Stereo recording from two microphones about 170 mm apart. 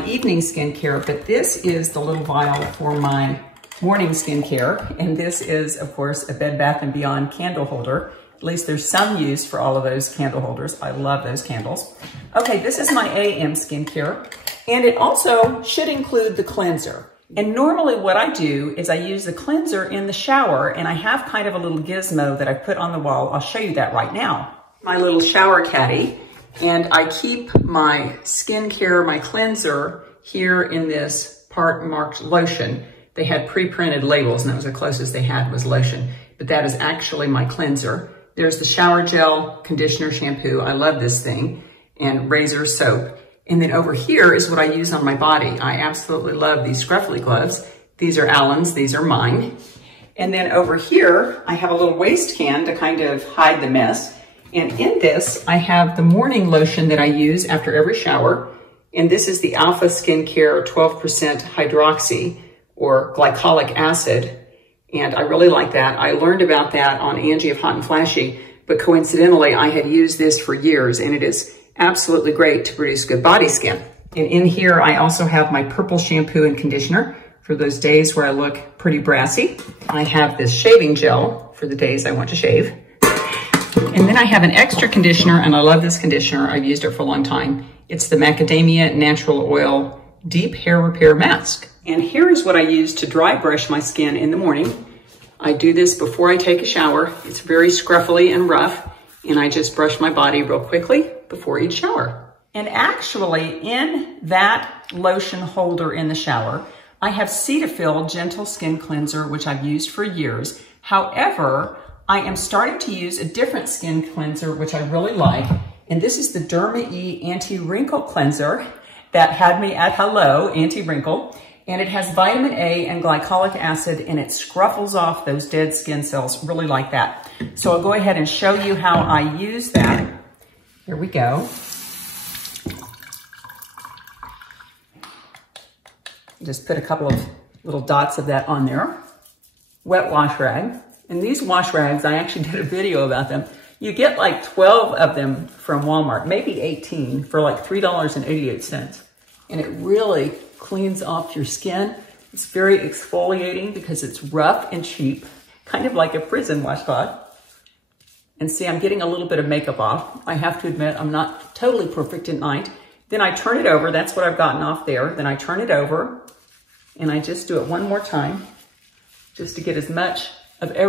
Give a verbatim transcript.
evening skincare, but this is the little vial for my morning skincare. And this is, of course, a Bed Bath and Beyond candle holder. At least there's some use for all of those candle holders. I love those candles. Okay, this is my A M skincare. And it also should include the cleanser. And normally what I do is I use the cleanser in the shower, and I have kind of a little gizmo that I put on the wall. I'll show you that right now. My little shower caddy, and I keep my skincare, my cleanser here in this part marked lotion. They had pre-printed labels, and that was the closest they had was lotion, but that is actually my cleanser. There's the shower gel, conditioner, shampoo. I love this thing, and razor soap. And then over here is what I use on my body. I absolutely love these Scruffly gloves. These are Allen's, these are mine. And then over here, I have a little waste can to kind of hide the mess. And in this, I have the morning lotion that I use after every shower. And this is the Alpha Skincare twelve percent hydroxy or glycolic acid. And I really like that. I learned about that on Angie of Hot and Flashy, but coincidentally, I had used this for years, and it is absolutely great to produce good body skin. And in here, I also have my purple shampoo and conditioner for those days where I look pretty brassy. I have this shaving gel for the days I want to shave. And then I have an extra conditioner, and I love this conditioner. I've used it for a long time. It's the Macadamia Natural Oil Deep Hair Repair Mask. And here is what I use to dry brush my skin in the morning. I do this before I take a shower. It's very scruffy and rough, and I just brush my body real quickly before each shower. And actually, in that lotion holder in the shower, I have Cetaphil Gentle Skin Cleanser, which I've used for years. However, I am starting to use a different skin cleanser, which I really like. And this is the Derma-E Anti-Wrinkle Cleanser that had me at hello, anti-wrinkle. And it has vitamin A and glycolic acid, and it scruffles off those dead skin cells. Really like that. So I'll go ahead and show you how I use that. Here we go. Just put a couple of little dots of that on there. Wet wash rag. And these wash rags, I actually did a video about them. You get like twelve of them from Walmart, maybe eighteen for like three dollars and eighty-eight cents. And it really cleans off your skin. It's very exfoliating because it's rough and cheap, kind of like a prison washcloth. And see, I'm getting a little bit of makeup off. I have to admit, I'm not totally perfect at night. Then I turn it over. That's what I've gotten off there. Then I turn it over, and I just do it one more time just to get as much of everything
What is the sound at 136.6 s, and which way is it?
Speech, 20° left (ahead or behind).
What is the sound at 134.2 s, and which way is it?
Water, 5° right (ahead or behind).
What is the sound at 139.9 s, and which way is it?
A man's voice, 10° left (ahead or behind).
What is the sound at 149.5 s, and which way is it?
Speech, 5° left (ahead or behind).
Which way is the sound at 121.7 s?
10° left (ahead or behind).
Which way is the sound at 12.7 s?
15° left (ahead or behind).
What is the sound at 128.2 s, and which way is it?
A man's voice, 10° left (ahead or behind).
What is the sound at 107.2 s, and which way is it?
Speech, centre (ahead or behind).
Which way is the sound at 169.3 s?
10° left (ahead or behind).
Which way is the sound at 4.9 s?
15° left (ahead or behind).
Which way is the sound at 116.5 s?
20° left (ahead or behind).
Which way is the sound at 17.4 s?
5° left (ahead or behind).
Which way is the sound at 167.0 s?
10° left (ahead or behind).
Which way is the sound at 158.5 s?
5° left (ahead or behind).